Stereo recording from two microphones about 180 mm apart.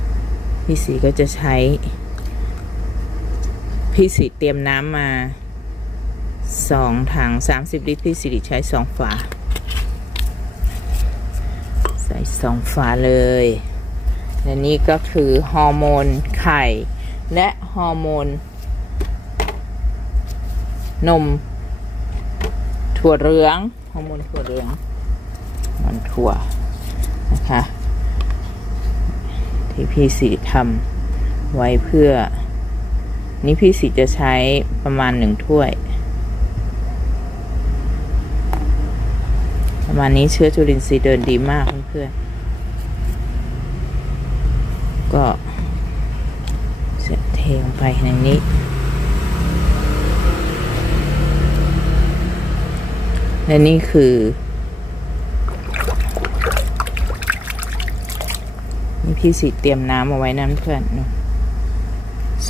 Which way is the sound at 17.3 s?
20° left (ahead or behind).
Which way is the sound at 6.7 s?
45° left (ahead or behind).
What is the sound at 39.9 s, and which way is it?
Speech, 5° left (ahead or behind).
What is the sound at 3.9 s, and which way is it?
Speech, 30° left (ahead or behind).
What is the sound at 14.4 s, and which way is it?
Speech, 5° right (ahead or behind).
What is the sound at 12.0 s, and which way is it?
Speech, 5° left (ahead or behind).